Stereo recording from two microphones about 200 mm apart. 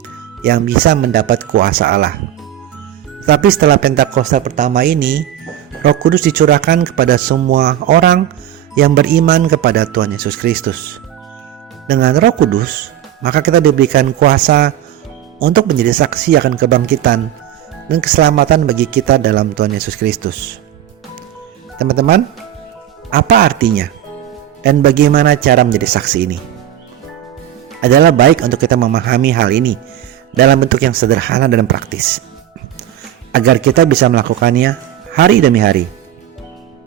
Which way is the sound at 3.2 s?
50° right (ahead or behind).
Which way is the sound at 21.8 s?
50° right (ahead or behind).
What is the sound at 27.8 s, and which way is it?
Speech, 55° right (ahead or behind).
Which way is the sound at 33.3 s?
50° right (ahead or behind).